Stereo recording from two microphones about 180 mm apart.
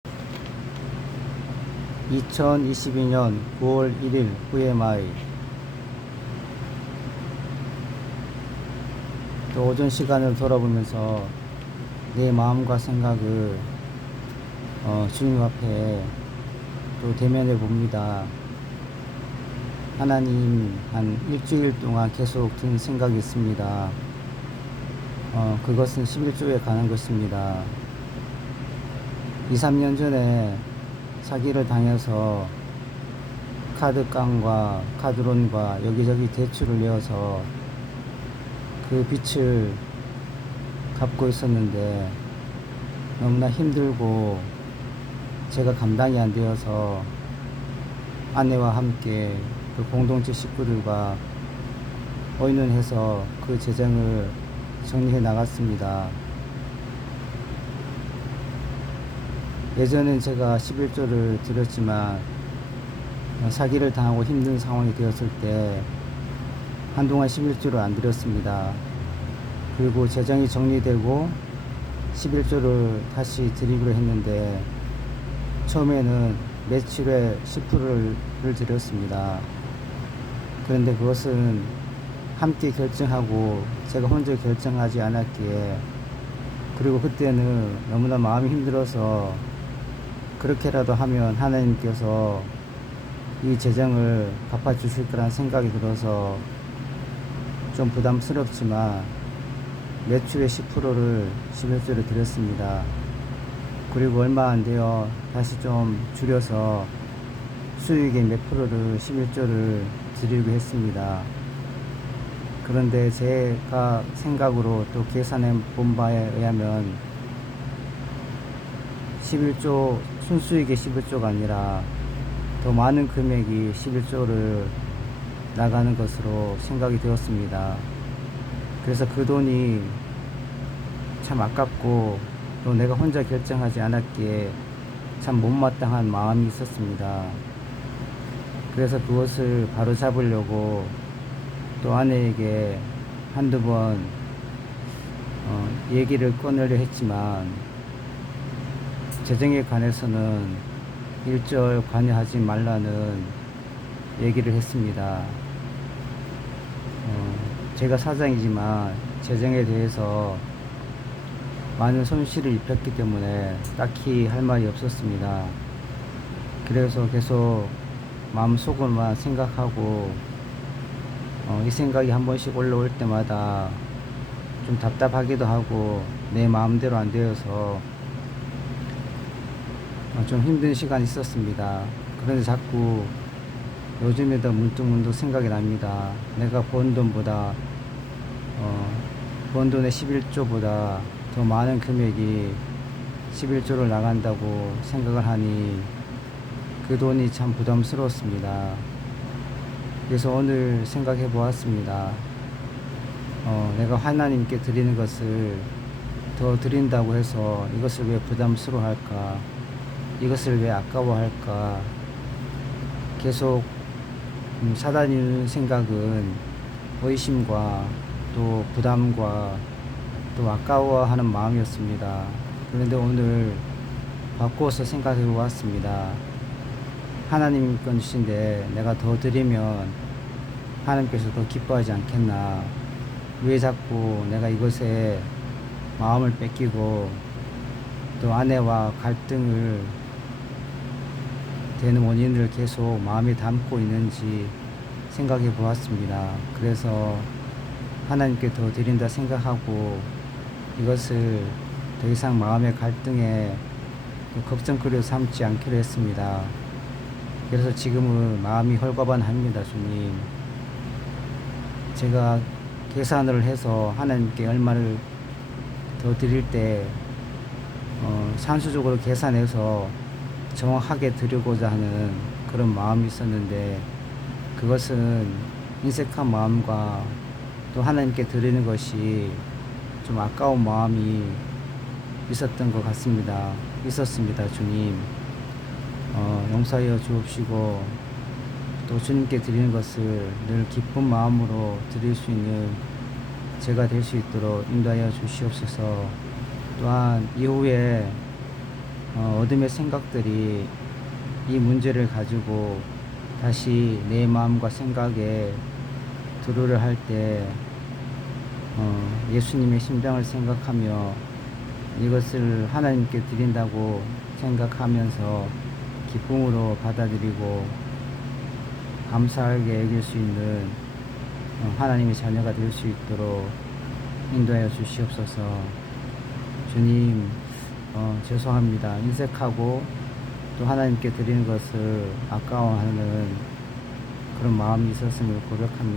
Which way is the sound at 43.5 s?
20° right (ahead or behind).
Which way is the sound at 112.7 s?
15° right (ahead or behind).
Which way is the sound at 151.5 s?
10° right (ahead or behind).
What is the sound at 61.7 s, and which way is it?
Speech, 20° right (ahead or behind).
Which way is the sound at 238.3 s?
Centre (ahead or behind).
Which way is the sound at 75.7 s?
15° right (ahead or behind).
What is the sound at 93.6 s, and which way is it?
Speech, 15° right (ahead or behind).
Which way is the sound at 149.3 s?
10° right (ahead or behind).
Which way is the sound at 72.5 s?
20° right (ahead or behind).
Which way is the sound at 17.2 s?
20° right (ahead or behind).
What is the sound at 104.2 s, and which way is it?
Speech, 15° right (ahead or behind).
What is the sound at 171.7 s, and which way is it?
Speech, 5° right (ahead or behind).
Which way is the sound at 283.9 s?
Centre (ahead or behind).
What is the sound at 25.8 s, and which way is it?
Speech, 20° right (ahead or behind).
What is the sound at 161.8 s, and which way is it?
Speech, 10° right (ahead or behind).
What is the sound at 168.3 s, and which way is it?
Speech, 5° right (ahead or behind).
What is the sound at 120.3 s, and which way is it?
Speech, 10° right (ahead or behind).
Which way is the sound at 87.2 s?
15° right (ahead or behind).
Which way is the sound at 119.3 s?
10° right (ahead or behind).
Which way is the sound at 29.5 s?
20° right (ahead or behind).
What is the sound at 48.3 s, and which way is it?
Speech, 20° right (ahead or behind).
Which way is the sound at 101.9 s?
15° right (ahead or behind).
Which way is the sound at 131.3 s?
10° right (ahead or behind).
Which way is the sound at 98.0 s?
15° right (ahead or behind).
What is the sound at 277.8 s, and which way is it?
Speech, centre (ahead or behind).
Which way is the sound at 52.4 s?
20° right (ahead or behind).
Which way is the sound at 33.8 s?
20° right (ahead or behind).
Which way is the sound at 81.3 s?
15° right (ahead or behind).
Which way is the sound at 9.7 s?
20° right (ahead or behind).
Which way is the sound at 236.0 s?
Centre (ahead or behind).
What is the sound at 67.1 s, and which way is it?
Speech, 20° right (ahead or behind).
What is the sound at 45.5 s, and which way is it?
Speech, 20° right (ahead or behind).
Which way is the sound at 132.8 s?
10° right (ahead or behind).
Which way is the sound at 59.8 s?
20° right (ahead or behind).